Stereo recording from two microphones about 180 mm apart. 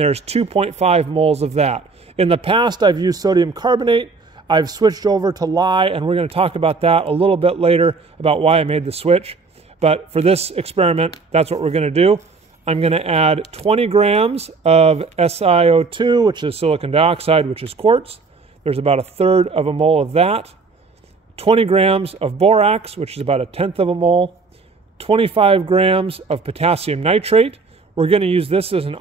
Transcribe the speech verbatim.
There's two point five moles of that. In the past, I've used sodium carbonate. I've switched over to lye, and we're going to talk about that a little bit later about why I made the switch. But for this experiment, that's what we're going to do. I'm going to add twenty grams of S i O two, which is silicon dioxide, which is quartz. There's about a third of a mole of that. twenty grams of borax, which is about a tenth of a mole. twenty-five grams of potassium nitrate. We're going to use this as an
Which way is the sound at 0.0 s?
35° right (ahead or behind).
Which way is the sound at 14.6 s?
35° right (ahead or behind).